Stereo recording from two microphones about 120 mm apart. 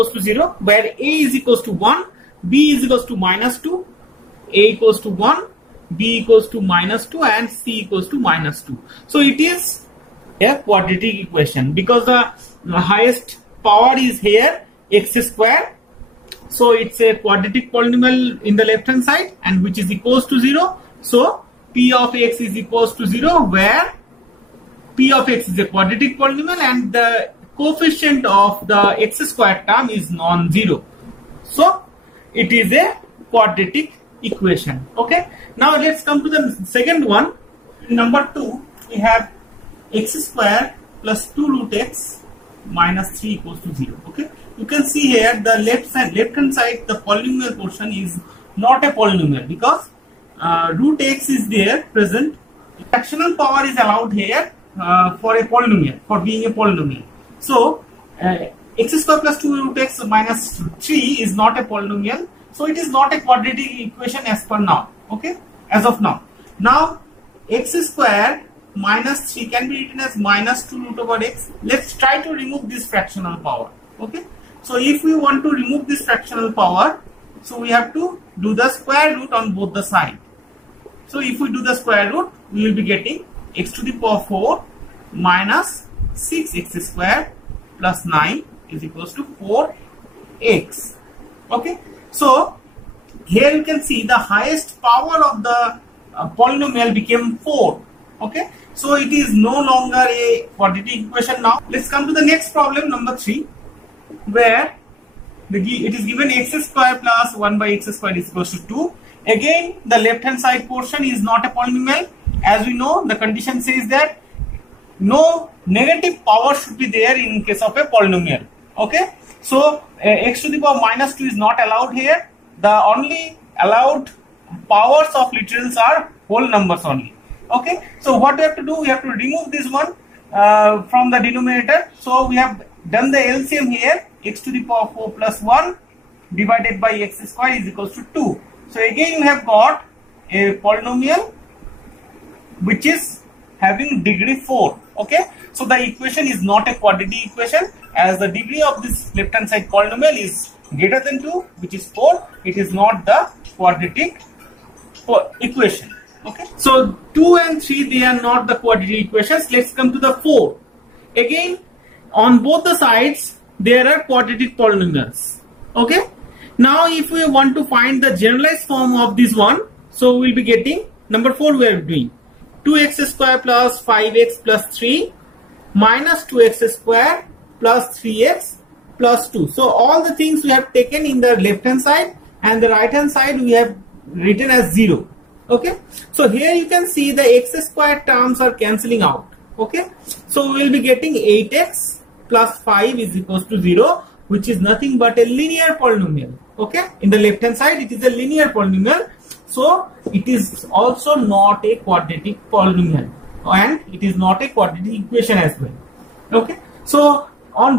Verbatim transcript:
to zero, where A is equals to one, B is equals to minus two, A equals to one, B equals to minus two, and C equals to minus two. So it is a quadratic equation because the, the highest power is here, x square. So it's a quadratic polynomial in the left hand side, and which is equals to zero. So P of x is equals to zero, where P of x is a quadratic polynomial and the coefficient of the x square term is non-zero. So it is a quadratic equation. Okay. Now let's come to the second one. In number two, we have x square plus two root x minus three equals to zero. Okay. You can see here the left side, left hand side, the polynomial portion is not a polynomial because uh, root x is there present. Fractional power is allowed here uh, for a polynomial, for being a polynomial. So uh, x square plus two root x minus three is not a polynomial. So it is not a quadratic equation as per now. Okay, as of now. Now x square minus three can be written as minus two root over x. Let's try to remove this fractional power. Okay. So if we want to remove this fractional power, so we have to do the square root on both the sides. So if we do the square root, we will be getting x to the power four minus six x square plus nine is equals to four x. Okay. So here you can see the highest power of the uh, polynomial became four. Okay. So it is no longer a quadratic equation now. Let's come to the next problem, number three, where the, it is given x square plus one by x square is equals to two. Again, the left hand side portion is not a polynomial. As we know, the condition says that no negative power should be there in case of a polynomial. Okay. So uh, x to the power minus two is not allowed here. The only allowed powers of literals are whole numbers only. Okay. So what we have to do, we have to remove this one uh, from the denominator. So we have done the L C M here. X to the power four plus one divided by x square is equals to two. So again you have got a polynomial which is having degree four. Okay. So the equation is not a quadratic equation, as the degree of this left hand side polynomial is greater than two, which is four. It is not the quadratic equation. Okay. So two and three, they are not the quadratic equations. Let's come to the four. Again, on both the sides there are quadratic polynomials. Okay. Now if we want to find the generalized form of this one, so we will be getting number four. We are doing two x square plus five x plus three minus two x square plus three x plus two. So all the things we have taken in the left hand side, and the right hand side we have written as zero. Okay. So here you can see the x square terms are cancelling out. Okay. So we will be getting eight x plus five is equals to zero, which is nothing but a linear polynomial. Okay. In the left hand side it is a linear polynomial. So it is also not a quadratic polynomial, and it is not a quadratic equation as well. Okay. So on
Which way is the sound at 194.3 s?
90° right.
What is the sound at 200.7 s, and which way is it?
A man's voice, 55° right (ahead or behind).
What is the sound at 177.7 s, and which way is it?
Speech, 80° right.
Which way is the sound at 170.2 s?
90° right.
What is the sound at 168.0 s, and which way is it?
Speech, 90° right.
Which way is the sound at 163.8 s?
80° right.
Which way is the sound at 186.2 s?
90° right.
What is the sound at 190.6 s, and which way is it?
A woman's voice, 90° right.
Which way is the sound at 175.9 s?
40° right (ahead or behind).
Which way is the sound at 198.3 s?
65° right (ahead or behind).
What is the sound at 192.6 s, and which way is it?
A woman's voice, 90° right.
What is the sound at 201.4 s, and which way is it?
Speech, 70° right (ahead or behind).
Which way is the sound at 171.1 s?
75° right (ahead or behind).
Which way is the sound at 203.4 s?
70° right (ahead or behind).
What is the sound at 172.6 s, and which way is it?
Speech, 50° right (ahead or behind).